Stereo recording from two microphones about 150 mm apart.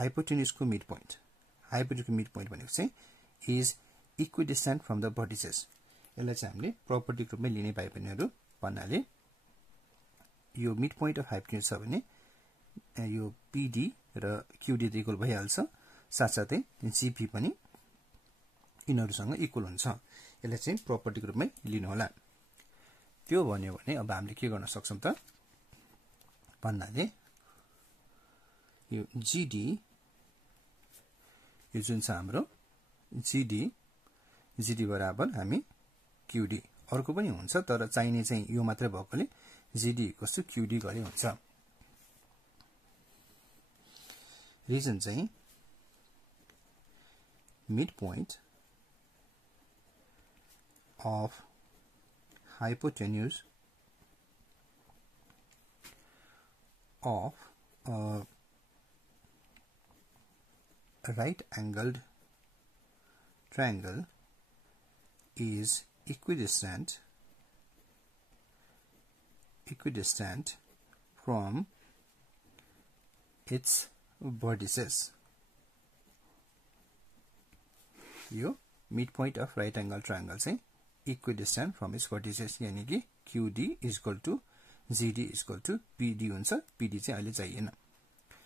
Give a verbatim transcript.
hypotenuse को midpoint. Hypotenuse को midpoint भनेको चाहिँ is equidistant from the vertices. यसलाई चाहिँ हामीले property को रूपमा लिने भए पनि भन्नाले यो midpoint of hypotenuse छ भने यो P D र Q D इक्वल भइहाल्छ. साथसाथै C P पनि यिनीहरुसँग इक्वल हुन्छ. यसलाई चाहिँ property को रूपमा लिनु होला. त्यो भन्यो भने अब हामीले के गर्न सक्छौं त भन्नाले यो G D यो जुन छ हाम्रो G D G D बराबर हामी Q D अर्को पनि हुन्छ तर चाहिने चाहिँ यो मात्रै भएकोले G D कस्तो Q D गरे हुन्छ. रिजन चाहिँ midpoint of hypotenuse of a right angled triangle is equidistant equidistant from its vertices. Yo midpoint of right angle triangle चाहिँ equidistant from its vertices यानी कि Q D is equal to G D is equal to P D हुन्छ. P D चाहिँ अहिले चाहिएन.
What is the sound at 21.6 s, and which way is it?
Speech, 15° right (ahead or behind).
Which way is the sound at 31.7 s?
15° right (ahead or behind).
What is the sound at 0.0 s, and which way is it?
Speech, 20° right (ahead or behind).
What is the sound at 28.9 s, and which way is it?
Speech, 35° right (ahead or behind).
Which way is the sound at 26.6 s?
20° right (ahead or behind).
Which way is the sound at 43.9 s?
30° right (ahead or behind).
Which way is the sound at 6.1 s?
40° right (ahead or behind).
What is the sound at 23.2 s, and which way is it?
Speech, 15° right (ahead or behind).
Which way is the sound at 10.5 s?
20° right (ahead or behind).